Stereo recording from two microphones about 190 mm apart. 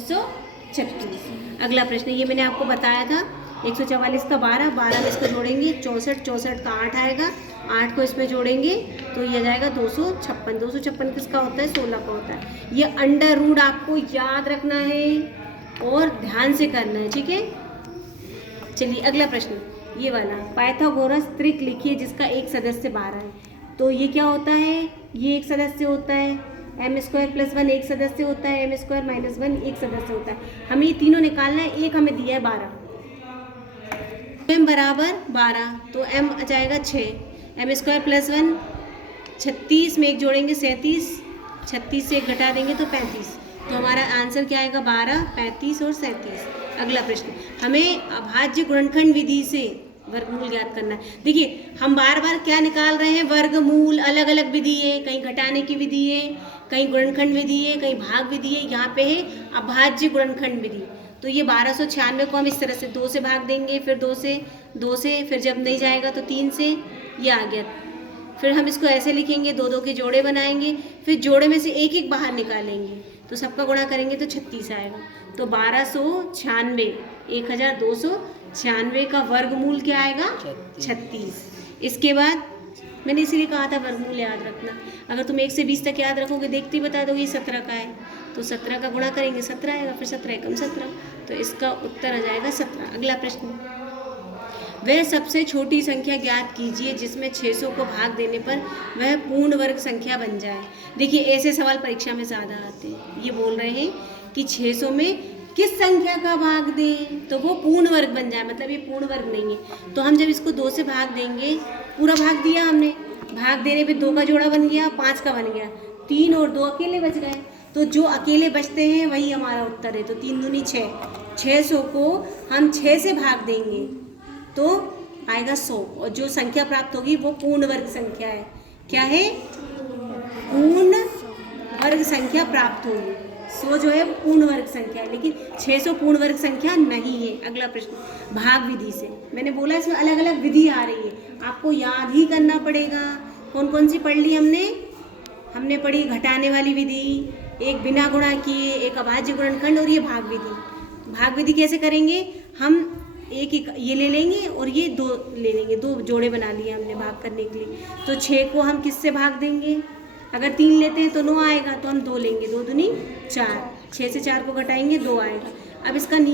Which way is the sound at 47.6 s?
90° right.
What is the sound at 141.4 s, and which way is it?
A woman's voice, 65° right (ahead or behind).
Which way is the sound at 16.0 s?
75° right (ahead or behind).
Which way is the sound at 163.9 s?
70° right (ahead or behind).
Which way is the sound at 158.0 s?
70° right (ahead or behind).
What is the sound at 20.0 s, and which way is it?
A woman's voice, 75° right (ahead or behind).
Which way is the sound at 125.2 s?
65° right (ahead or behind).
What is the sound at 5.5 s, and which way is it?
A woman's voice, 90° right.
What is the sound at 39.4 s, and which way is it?
A woman's voice, 70° right (ahead or behind).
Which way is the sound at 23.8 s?
70° right (ahead or behind).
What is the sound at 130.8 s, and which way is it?
A woman's voice, 65° right (ahead or behind).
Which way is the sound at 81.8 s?
75° right (ahead or behind).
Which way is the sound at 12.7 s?
85° right.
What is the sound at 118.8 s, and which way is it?
A woman's voice, 65° right (ahead or behind).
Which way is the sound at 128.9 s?
65° right (ahead or behind).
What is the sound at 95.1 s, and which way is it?
A woman's voice, 75° right (ahead or behind).